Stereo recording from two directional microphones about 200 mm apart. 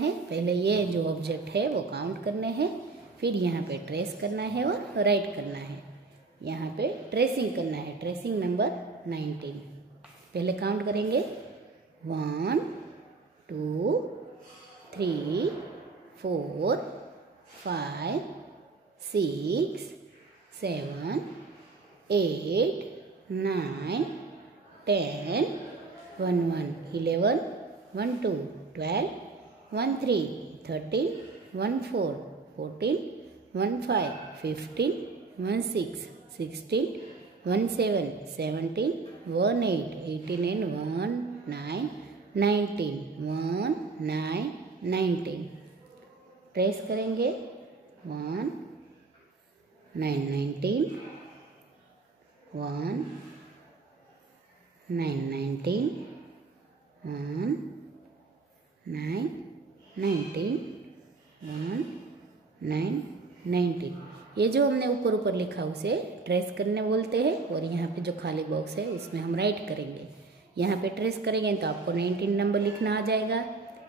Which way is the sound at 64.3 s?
55° right (ahead or behind).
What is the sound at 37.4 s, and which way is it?
A woman's voice, 55° right (ahead or behind).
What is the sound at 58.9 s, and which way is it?
Speech, 50° right (ahead or behind).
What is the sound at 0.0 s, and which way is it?
A woman's voice, 55° right (ahead or behind).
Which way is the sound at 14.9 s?
55° right (ahead or behind).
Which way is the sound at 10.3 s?
55° right (ahead or behind).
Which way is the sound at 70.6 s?
55° right (ahead or behind).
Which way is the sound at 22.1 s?
55° right (ahead or behind).